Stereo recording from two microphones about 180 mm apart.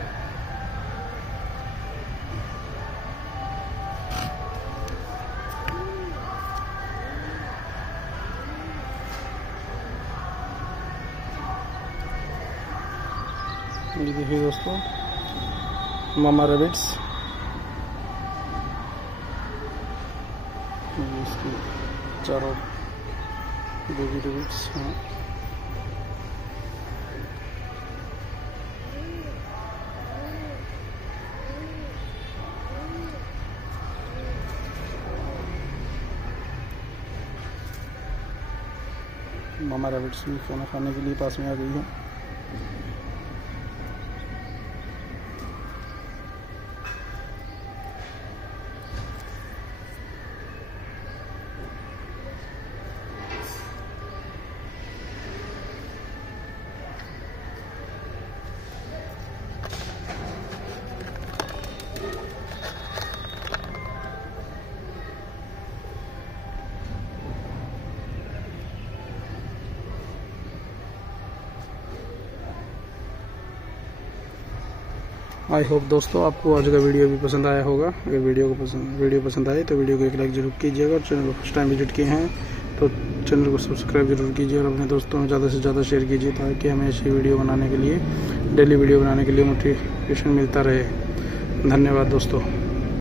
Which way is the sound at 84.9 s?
5° right (ahead or behind).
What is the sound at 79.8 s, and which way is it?
Speech, 5° right (ahead or behind).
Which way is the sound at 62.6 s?
15° left (ahead or behind).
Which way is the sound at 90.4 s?
5° right (ahead or behind).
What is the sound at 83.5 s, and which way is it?
Speech, 15° right (ahead or behind).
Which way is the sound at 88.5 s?
10° right (ahead or behind).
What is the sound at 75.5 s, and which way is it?
Speech, 20° right (ahead or behind).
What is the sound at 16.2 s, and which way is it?
Speech, 30° right (ahead or behind).